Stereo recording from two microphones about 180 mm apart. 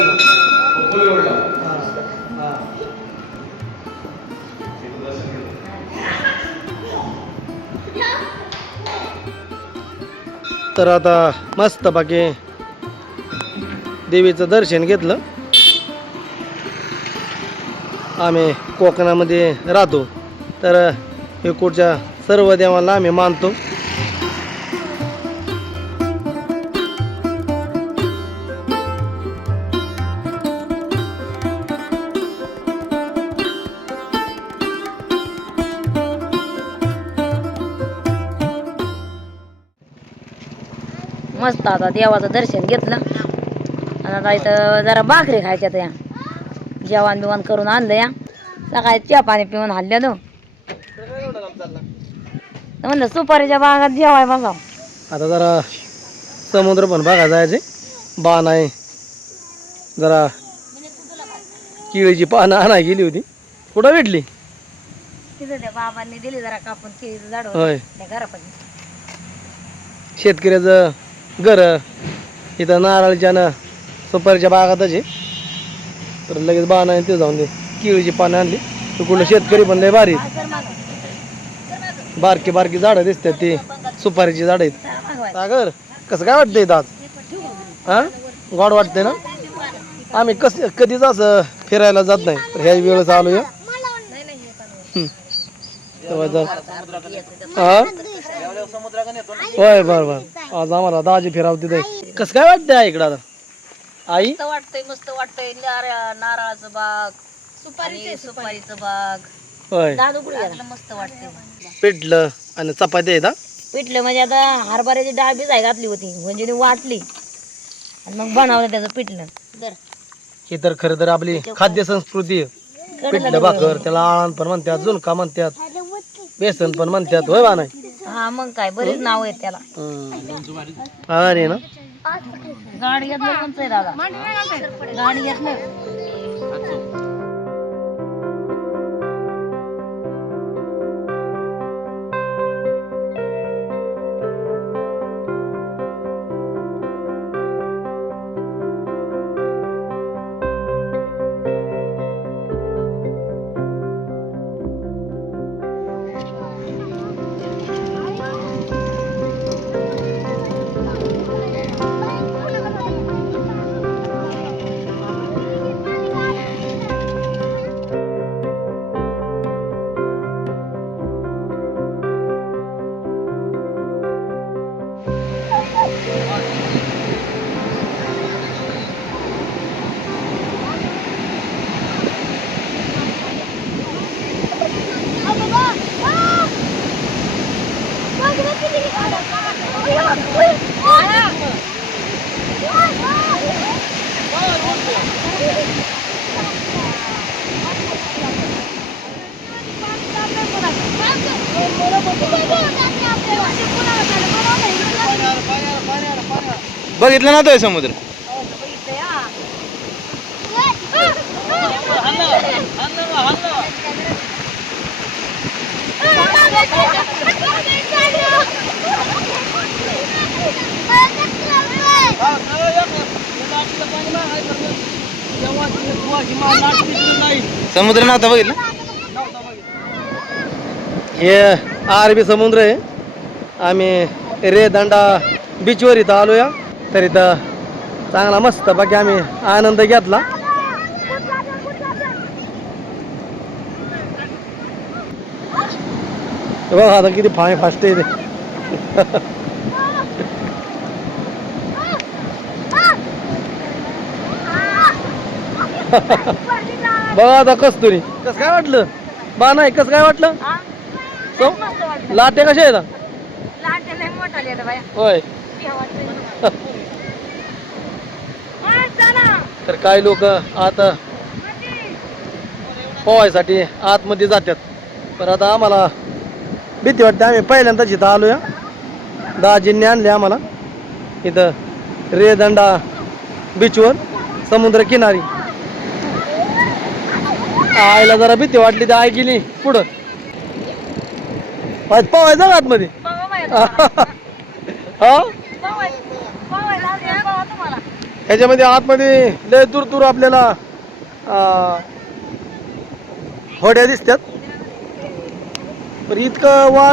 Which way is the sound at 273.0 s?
5° right (ahead or behind).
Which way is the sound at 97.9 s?
20° left (ahead or behind).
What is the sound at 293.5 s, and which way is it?
Speech, 10° right (ahead or behind).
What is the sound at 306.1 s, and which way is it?
Speech, 20° right (ahead or behind).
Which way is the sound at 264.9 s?
5° right (ahead or behind).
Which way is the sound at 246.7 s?
10° right (ahead or behind).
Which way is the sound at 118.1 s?
40° right (ahead or behind).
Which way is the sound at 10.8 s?
Centre (ahead or behind).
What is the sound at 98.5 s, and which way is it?
Speech, 5° right (ahead or behind).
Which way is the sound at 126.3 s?
10° right (ahead or behind).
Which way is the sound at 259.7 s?
10° right (ahead or behind).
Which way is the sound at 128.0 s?
5° right (ahead or behind).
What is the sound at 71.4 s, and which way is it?
Speech, centre (ahead or behind).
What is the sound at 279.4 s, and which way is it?
Speech, 10° right (ahead or behind).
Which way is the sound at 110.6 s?
Centre (ahead or behind).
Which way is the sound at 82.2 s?
Centre (ahead or behind).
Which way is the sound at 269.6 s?
10° right (ahead or behind).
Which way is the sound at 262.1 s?
10° right (ahead or behind).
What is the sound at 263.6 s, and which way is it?
Vehicle, 5° left (ahead or behind).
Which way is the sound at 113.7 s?
45° right (ahead or behind).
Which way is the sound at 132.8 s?
15° left (ahead or behind).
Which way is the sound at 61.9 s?
10° right (ahead or behind).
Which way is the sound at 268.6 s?
40° left (ahead or behind).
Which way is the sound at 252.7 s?
15° left (ahead or behind).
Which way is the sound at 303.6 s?
15° right (ahead or behind).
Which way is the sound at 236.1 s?
Centre (ahead or behind).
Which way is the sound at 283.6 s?
10° right (ahead or behind).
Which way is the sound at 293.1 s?
5° left (ahead or behind).